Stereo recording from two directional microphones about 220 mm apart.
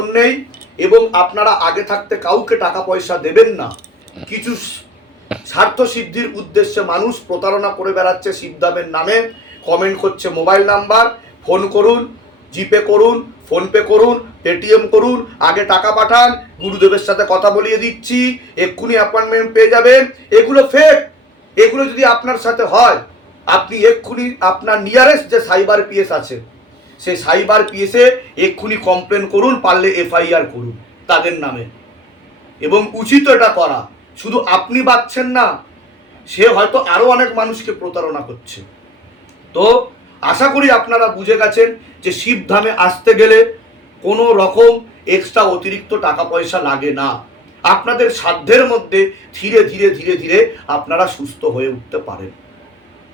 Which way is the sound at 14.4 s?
15° left (ahead or behind).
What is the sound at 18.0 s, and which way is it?
Speech, 20° left (ahead or behind).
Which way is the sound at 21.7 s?
15° left (ahead or behind).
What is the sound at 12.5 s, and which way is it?
Speech, 15° left (ahead or behind).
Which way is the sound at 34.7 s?
15° left (ahead or behind).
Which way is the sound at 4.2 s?
Centre (ahead or behind).